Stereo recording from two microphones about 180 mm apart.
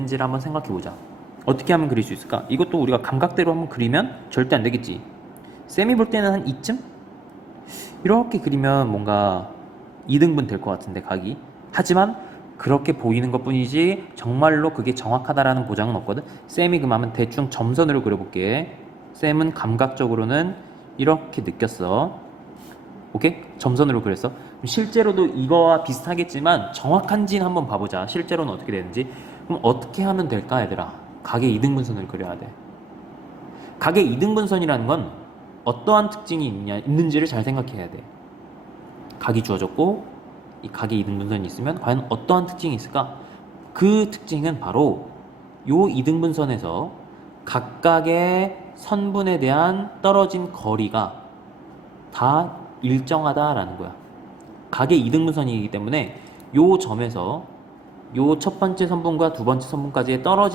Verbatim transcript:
인지를 한번 생각해보자. 어떻게 하면 그릴 수 있을까? 이것도 우리가 감각대로 한번 그리면 절대 안 되겠지. 쌤이 볼 때는 한 이쯤? 이렇게 그리면 뭔가 이 등분 될 것 같은데 각이. 하지만 그렇게 보이는 것 뿐이지 정말로 그게 정확하다라는 보장은 없거든. 쌤이 그러면 대충 점선으로 그려볼게. 쌤은 감각적으로는 이렇게 느꼈어. 오케이? 점선으로 그렸어. 실제로도 이거와 비슷하겠지만 정확한지는 한번 봐보자. 실제로는 어떻게 되는지. 그럼 어떻게 하면 될까 얘들아? 각의 이등분선을 그려야 돼. 각의 이등분선이라는 건 어떠한 특징이 있냐, 있는지를 잘 생각해야 돼. 각이 주어졌고 이 각의 이등분선이 있으면 과연 어떠한 특징이 있을까? 그 특징은 바로 요 이등분선에서 각각의 선분에 대한 떨어진 거리가 다 일정하다라는 거야. 각의 이등분선이기 때문에 요 점에서 요 첫 번째 선분과 두 번째 선분까지의 떨어진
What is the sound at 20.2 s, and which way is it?
Speech, 25° right (ahead or behind).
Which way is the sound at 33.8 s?
15° right (ahead or behind).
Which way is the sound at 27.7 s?
15° right (ahead or behind).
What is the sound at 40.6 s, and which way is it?
A woman's voice, 25° right (ahead or behind).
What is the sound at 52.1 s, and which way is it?
A woman's voice, 30° right (ahead or behind).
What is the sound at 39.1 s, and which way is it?
Speech, 30° right (ahead or behind).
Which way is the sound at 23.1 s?
25° right (ahead or behind).